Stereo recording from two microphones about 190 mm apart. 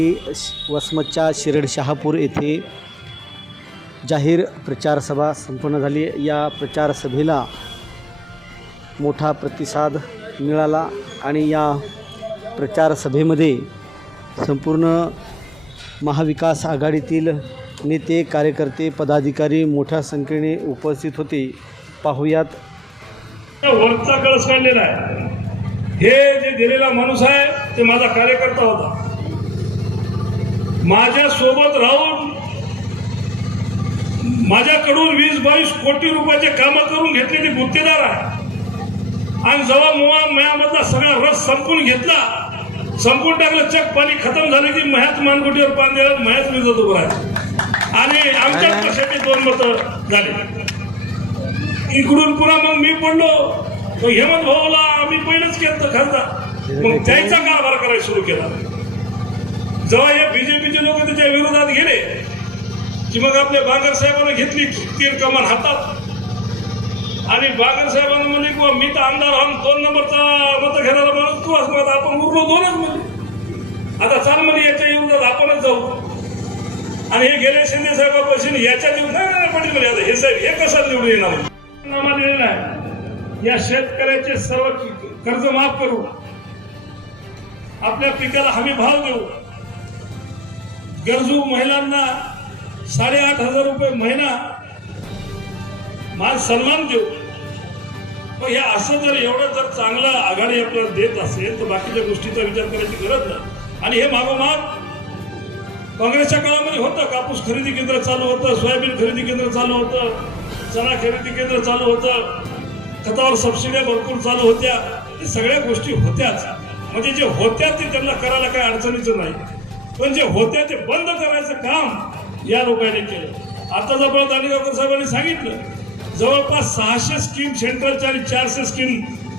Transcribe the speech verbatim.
वसमतच्या शिरड शहापूर येथे जाहीर प्रचार सभा संपन्न झाली। या प्रचार सभेला मोठा प्रतिसाद मिळाला आणि या प्रचार सभेमध्ये संपूर्ण महाविकास आघाडीतील नेते, कार्यकर्ते, पदाधिकारी मोठ्या संख्येने उपस्थित होते। पाहुयात। वरचा कळस काढलेला आहे, हे जे दिलेला माणूस आहे ते माझा कार्यकर्ता होता, माझ्या सोबत राहून माझ्याकडून वीस बावीस कोटी रुपयाचे काम करून घेतलेले गुत्तेदार आहे। आणि जेव्हा मुळा मयामधला सगळा रस संपून घेतला, संपून टाकलं, चक पाणी खतम झालं की मह्याच मानगुटीवर पान द्यायला मह्याच विजत उभं राहिलं आणि आमच्याच पक्षाचे दोन मतं झाले। इकडून पुन्हा मग मी पडलो, हेमंत भाऊला आम्ही पहिलेच केलं खासदार, मग त्याचा कारभार करायला सुरू केला। जेव्हा हे बीजेपीचे लोक त्याच्या विरोधात गेले की मग आपल्या बागर साहेबांना घेतली तीर कमान हातात आणि बागर साहेबांना म्हणले की मी तर आमदार आहोत, दोन नंबरचा मत घेणारा माणूस तू असं, आपण उरलो दोनच म्हणजे आता चाल म्हणे याच्या विरोधात आपणच जाऊ। आणि हे गेले शिंदे साहेबापासून याच्या दिवस नाही पडली म्हणजे आता हे साहेब हे कसं निवडून येणार नामा दिलेला आहे। या शेतकऱ्याचे सर्व कर्ज माफ करू, आपल्या पिकाला हमी भाव देऊ, गरजू महिलांना साडेआठ हजार रुपये महिना मान सन्मान देऊ। पण या असं जर एवढं जर चांगलं आघाडी आपल्याला देत असेल तर बाकीच्या गोष्टीचा विचार करायची गरज नाही। आणि हे मागोमाग काँग्रेसच्या काळामध्ये होतं, कापूस खरेदी केंद्र चालू होतं, सोयाबीन खरेदी केंद्र चालू होतं, चणा खरेदी केंद्र चालू होतं, खतावर सबसिड्या भरपूर चालू होत्या, हे सगळ्या गोष्टी होत्याच। म्हणजे जे होत्या ते त्यांना करायला काही अडचणीचं नाही, पण जे होत्या ते बंद करायचं काम या लोकांनी केलं। आता जवळ दानिगावकर साहेबांनी सांगितलं, जवळपास सहाशे स्कीम सेंट्रलच्या आणि चारशे स्कीम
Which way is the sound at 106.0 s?
55° right (ahead or behind).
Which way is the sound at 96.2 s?
50° right (ahead or behind).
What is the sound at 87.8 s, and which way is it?
A man's voice, 55° right (ahead or behind).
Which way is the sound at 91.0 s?
55° right (ahead or behind).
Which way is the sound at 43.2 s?
55° right (ahead or behind).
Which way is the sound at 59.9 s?
55° right (ahead or behind).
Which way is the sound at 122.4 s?
50° right (ahead or behind).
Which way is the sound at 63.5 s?
55° right (ahead or behind).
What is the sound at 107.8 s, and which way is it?
A man's voice, 55° right (ahead or behind).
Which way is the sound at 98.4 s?
50° right (ahead or behind).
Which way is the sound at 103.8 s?
50° right (ahead or behind).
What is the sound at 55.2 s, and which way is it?
A man's voice, 55° right (ahead or behind).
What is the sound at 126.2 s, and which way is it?
A man's voice, 50° right (ahead or behind).